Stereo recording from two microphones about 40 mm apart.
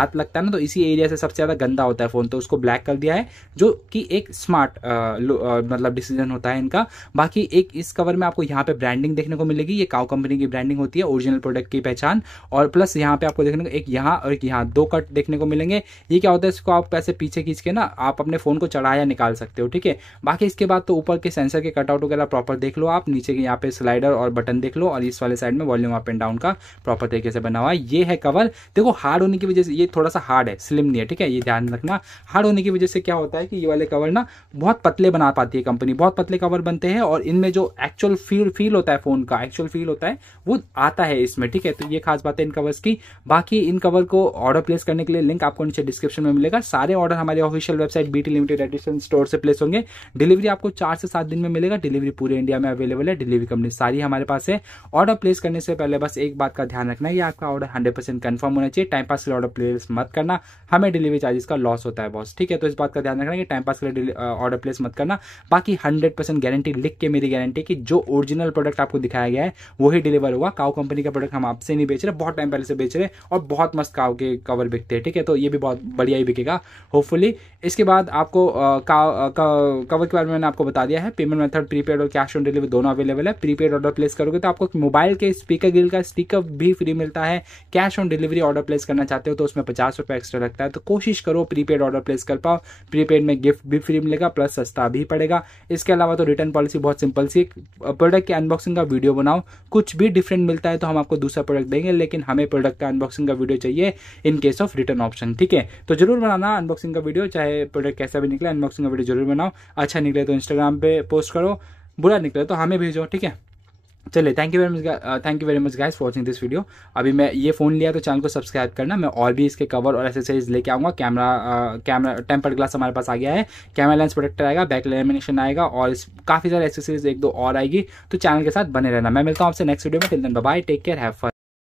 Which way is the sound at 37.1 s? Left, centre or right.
Right.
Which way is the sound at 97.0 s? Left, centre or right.
Left.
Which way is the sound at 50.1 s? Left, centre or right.
Left.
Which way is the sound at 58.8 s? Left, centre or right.
Left.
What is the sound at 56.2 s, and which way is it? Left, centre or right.
Speech, right.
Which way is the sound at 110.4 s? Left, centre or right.
Left.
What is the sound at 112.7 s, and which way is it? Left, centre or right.
Speech, left.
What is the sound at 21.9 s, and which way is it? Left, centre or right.
Speech, centre.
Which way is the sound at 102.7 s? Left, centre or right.
Centre.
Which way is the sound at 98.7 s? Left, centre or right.
Left.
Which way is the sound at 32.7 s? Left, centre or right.
Left.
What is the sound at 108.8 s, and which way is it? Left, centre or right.
Speech, left.